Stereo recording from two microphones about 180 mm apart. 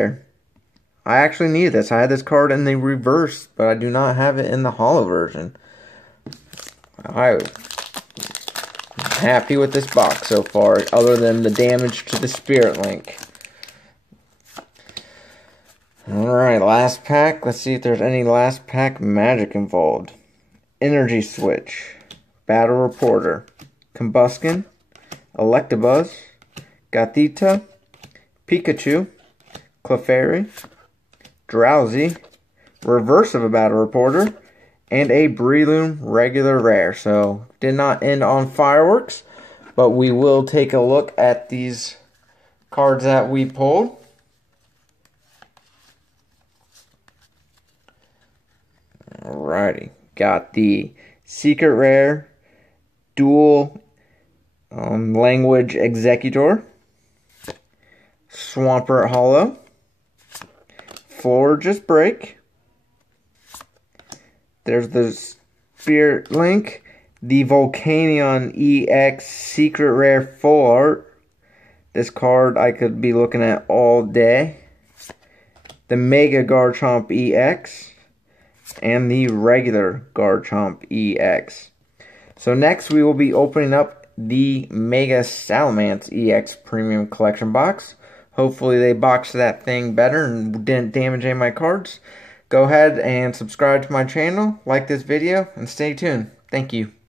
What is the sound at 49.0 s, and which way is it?
Speech, 10° left (ahead or behind).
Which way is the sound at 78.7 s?
5° left (ahead or behind).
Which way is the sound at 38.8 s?
15° left (ahead or behind).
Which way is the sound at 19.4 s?
Centre (ahead or behind).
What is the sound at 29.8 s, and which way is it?
Speech, 5° left (ahead or behind).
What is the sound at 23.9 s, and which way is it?
Speech, 5° left (ahead or behind).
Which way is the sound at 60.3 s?
10° left (ahead or behind).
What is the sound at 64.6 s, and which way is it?
Speech, 5° left (ahead or behind).